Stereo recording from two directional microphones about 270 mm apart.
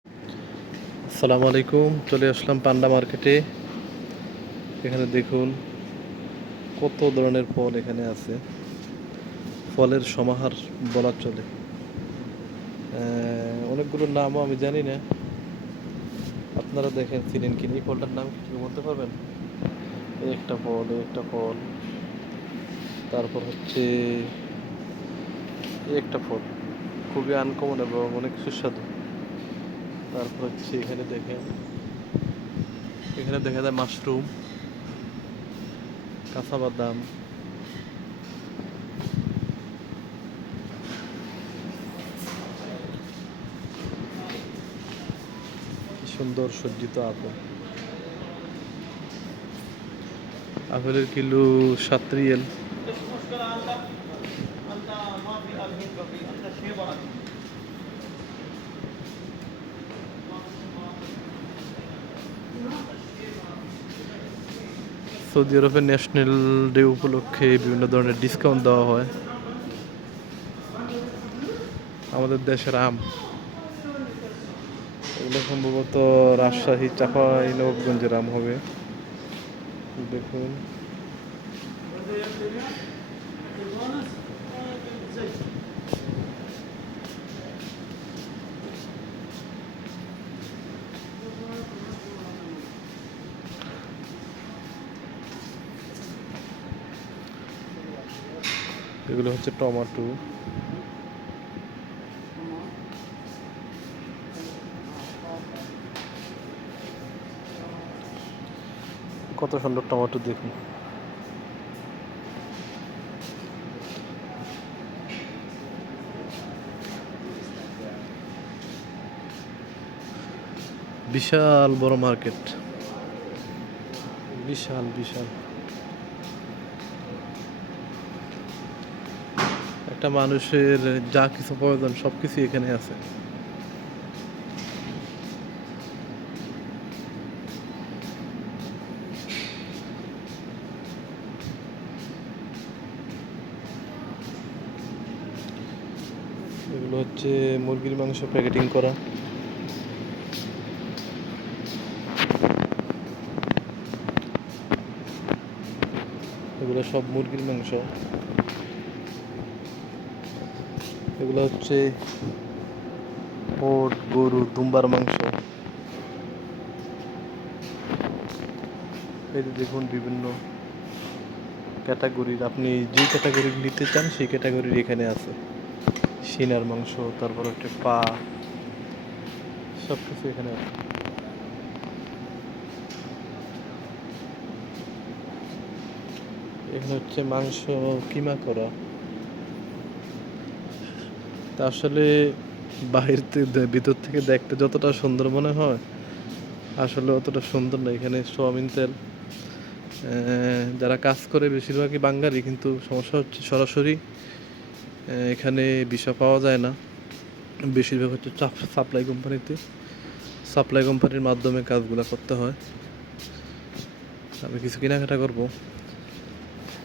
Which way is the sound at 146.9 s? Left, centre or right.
Centre.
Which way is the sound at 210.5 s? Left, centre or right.
Right.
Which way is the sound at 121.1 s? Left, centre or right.
Right.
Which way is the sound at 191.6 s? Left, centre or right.
Right.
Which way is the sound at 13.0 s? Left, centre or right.
Right.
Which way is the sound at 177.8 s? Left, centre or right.
Centre.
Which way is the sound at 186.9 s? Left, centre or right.
Right.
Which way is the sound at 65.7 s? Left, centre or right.
Right.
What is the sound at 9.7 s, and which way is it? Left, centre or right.
Speech, right.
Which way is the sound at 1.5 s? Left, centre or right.
Right.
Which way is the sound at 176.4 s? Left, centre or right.
Right.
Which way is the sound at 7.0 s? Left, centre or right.
Right.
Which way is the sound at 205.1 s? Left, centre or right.
Right.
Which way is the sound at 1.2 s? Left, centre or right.
Right.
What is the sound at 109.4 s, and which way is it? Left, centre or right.
Speech, centre.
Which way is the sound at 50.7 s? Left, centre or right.
Right.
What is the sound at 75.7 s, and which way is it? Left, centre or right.
Speech, right.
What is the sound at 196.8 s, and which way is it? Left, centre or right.
Speech, right.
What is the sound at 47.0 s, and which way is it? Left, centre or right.
Speech, right.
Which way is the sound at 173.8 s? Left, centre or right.
Right.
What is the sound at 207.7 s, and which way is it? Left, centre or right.
Speech, right.